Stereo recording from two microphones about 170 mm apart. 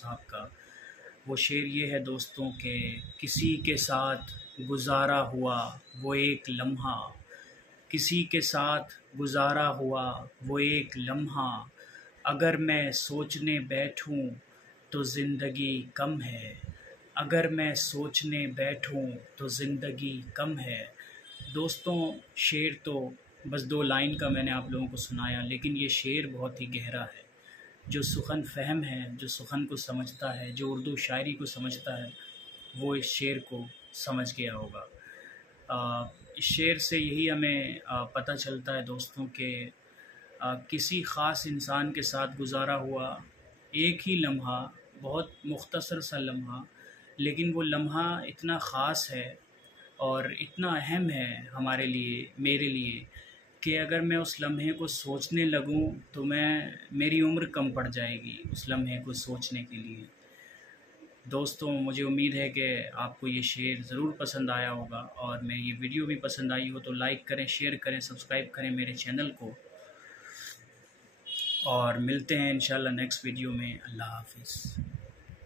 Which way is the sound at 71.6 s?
15° right (ahead or behind).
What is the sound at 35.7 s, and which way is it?
Speech, 10° right (ahead or behind).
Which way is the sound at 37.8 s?
15° right (ahead or behind).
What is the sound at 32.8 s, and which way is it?
Speech, 15° right (ahead or behind).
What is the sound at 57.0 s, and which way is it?
Speech, 15° right (ahead or behind).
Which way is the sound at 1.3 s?
15° right (ahead or behind).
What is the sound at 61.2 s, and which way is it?
Speech, 15° right (ahead or behind).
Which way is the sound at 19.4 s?
15° right (ahead or behind).